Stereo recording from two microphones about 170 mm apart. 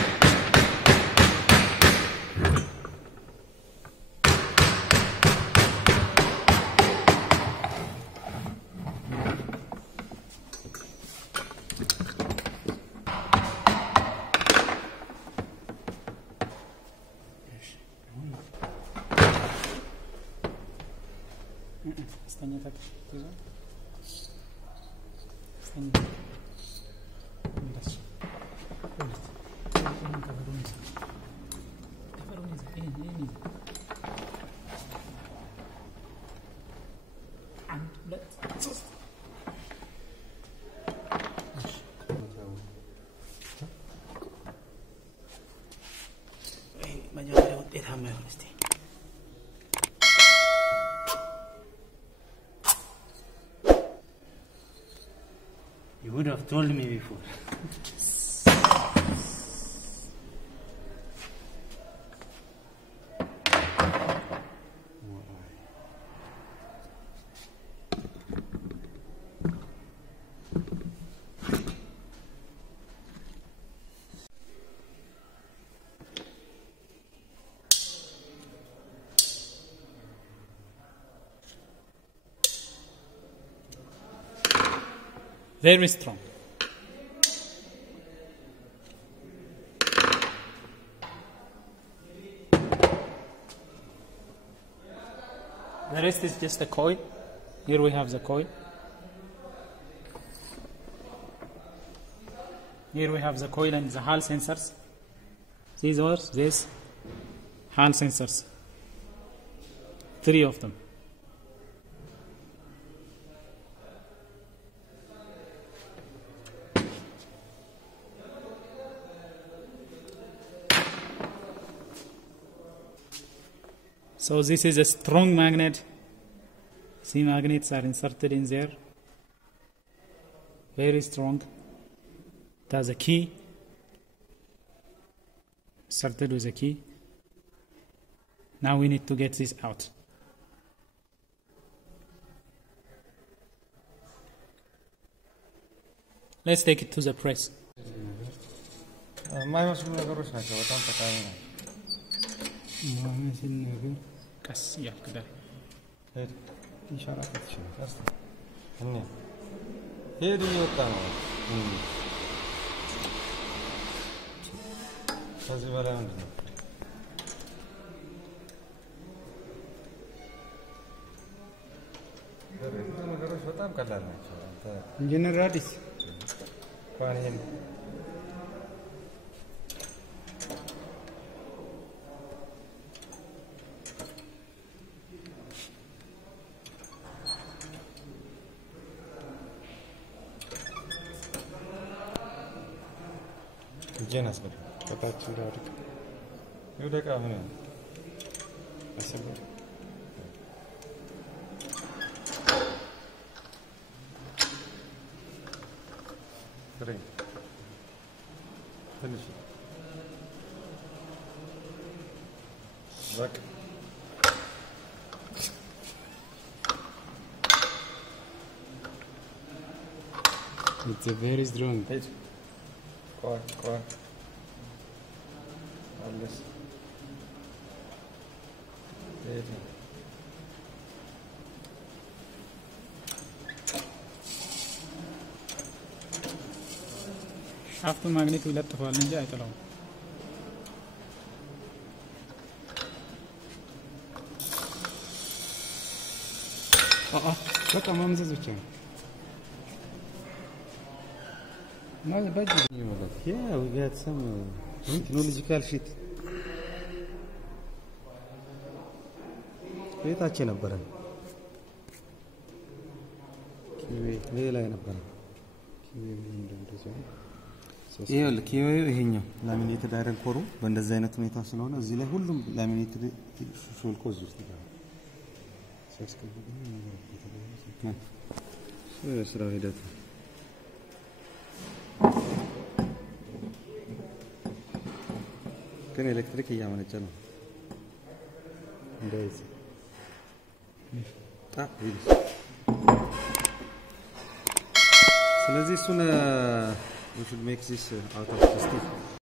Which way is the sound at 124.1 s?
45° right (ahead or behind).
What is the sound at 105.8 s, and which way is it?
A man's voice, 30° right (ahead or behind).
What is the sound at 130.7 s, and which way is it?
A man's voice, 45° right (ahead or behind).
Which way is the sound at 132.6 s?
50° right (ahead or behind).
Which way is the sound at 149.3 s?
30° right (ahead or behind).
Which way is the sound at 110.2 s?
40° right (ahead or behind).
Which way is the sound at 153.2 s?
40° left (ahead or behind).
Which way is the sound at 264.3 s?
10° left (ahead or behind).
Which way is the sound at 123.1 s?
10° right (ahead or behind).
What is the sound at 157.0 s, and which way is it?
Speech, 40° left (ahead or behind).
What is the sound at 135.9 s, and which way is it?
A man's voice, 55° right (ahead or behind).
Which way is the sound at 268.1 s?
10° left (ahead or behind).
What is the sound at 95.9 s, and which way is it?
A man's voice, 10° right (ahead or behind).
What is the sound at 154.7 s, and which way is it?
Speech, 5° right (ahead or behind).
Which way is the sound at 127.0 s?
45° right (ahead or behind).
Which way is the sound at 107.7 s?
50° right (ahead or behind).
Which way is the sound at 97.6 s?
35° right (ahead or behind).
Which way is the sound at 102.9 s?
20° right (ahead or behind).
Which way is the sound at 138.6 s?
45° right (ahead or behind).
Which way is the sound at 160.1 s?
40° right (ahead or behind).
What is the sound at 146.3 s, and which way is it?
A man's voice, 40° right (ahead or behind).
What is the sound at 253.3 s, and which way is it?
Speech, 5° left (ahead or behind).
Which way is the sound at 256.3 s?
10° right (ahead or behind).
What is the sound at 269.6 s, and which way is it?
A man's voice, 20° left (ahead or behind).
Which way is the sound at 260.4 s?
10° left (ahead or behind).